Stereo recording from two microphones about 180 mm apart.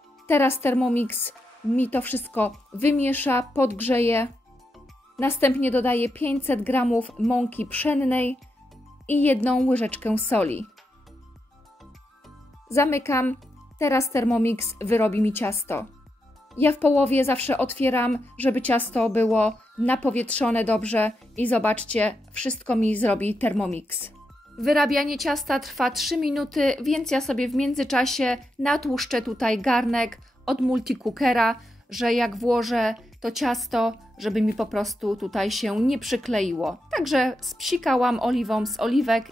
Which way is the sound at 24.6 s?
Centre (ahead or behind).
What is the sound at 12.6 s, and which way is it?
Speech, 15° left (ahead or behind).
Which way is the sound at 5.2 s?
10° left (ahead or behind).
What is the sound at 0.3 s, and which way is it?
Music, 15° left (ahead or behind).